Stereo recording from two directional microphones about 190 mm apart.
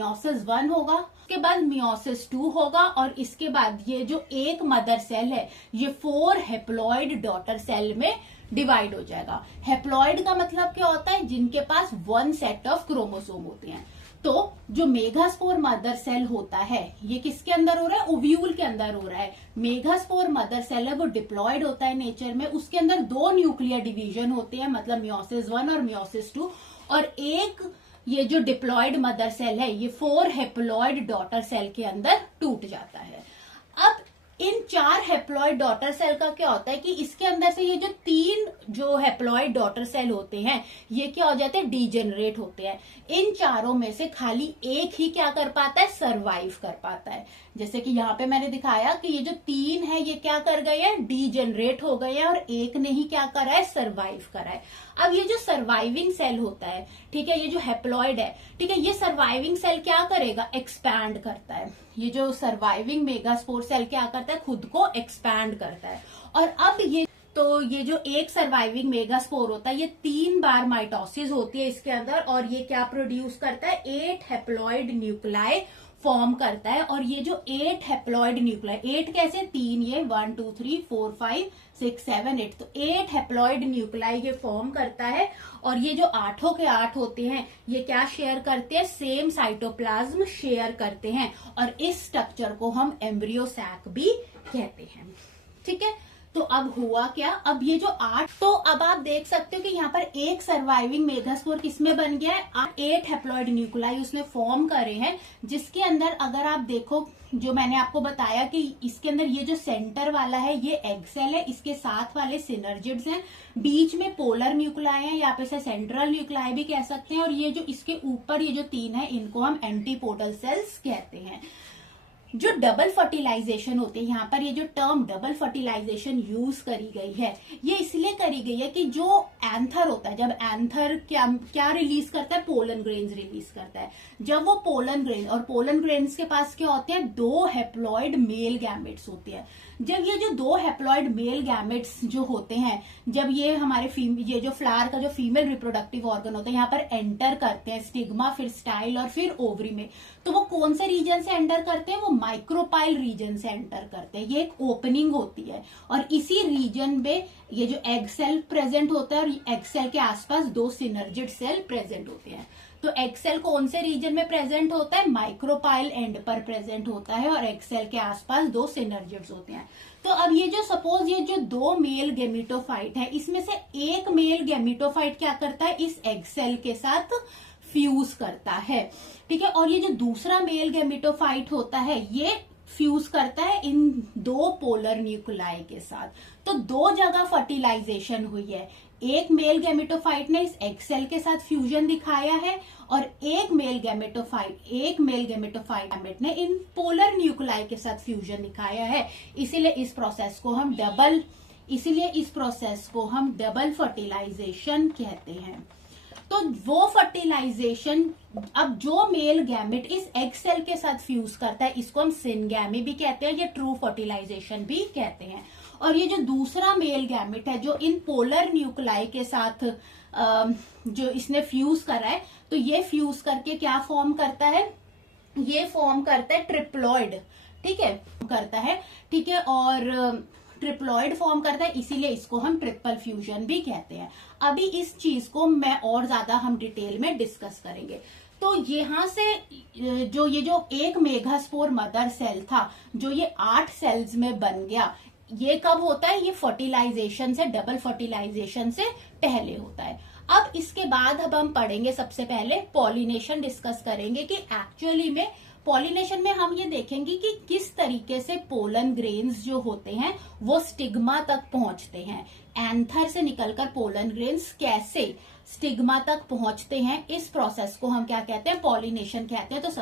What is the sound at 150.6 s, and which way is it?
A woman's voice, 35° right (ahead or behind).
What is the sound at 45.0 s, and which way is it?
A woman's voice, 35° right (ahead or behind).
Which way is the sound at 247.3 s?
35° right (ahead or behind).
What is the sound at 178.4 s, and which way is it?
A woman's voice, 35° right (ahead or behind).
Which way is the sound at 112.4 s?
35° right (ahead or behind).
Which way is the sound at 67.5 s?
45° right (ahead or behind).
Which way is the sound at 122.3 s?
35° right (ahead or behind).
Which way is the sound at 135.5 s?
35° right (ahead or behind).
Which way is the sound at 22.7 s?
30° right (ahead or behind).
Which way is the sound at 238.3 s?
45° right (ahead or behind).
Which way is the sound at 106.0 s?
30° right (ahead or behind).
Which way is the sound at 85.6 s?
40° right (ahead or behind).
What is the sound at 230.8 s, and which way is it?
A woman's voice, 35° right (ahead or behind).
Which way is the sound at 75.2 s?
50° right (ahead or behind).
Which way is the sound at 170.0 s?
35° right (ahead or behind).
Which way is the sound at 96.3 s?
40° right (ahead or behind).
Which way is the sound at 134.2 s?
40° right (ahead or behind).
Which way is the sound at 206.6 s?
35° right (ahead or behind).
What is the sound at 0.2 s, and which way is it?
A woman's voice, 35° right (ahead or behind).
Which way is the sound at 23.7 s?
30° right (ahead or behind).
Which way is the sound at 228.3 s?
35° right (ahead or behind).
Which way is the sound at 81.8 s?
35° right (ahead or behind).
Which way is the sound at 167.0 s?
30° right (ahead or behind).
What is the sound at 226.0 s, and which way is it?
A woman's voice, 45° right (ahead or behind).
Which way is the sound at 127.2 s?
35° right (ahead or behind).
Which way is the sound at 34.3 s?
35° right (ahead or behind).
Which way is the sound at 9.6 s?
30° right (ahead or behind).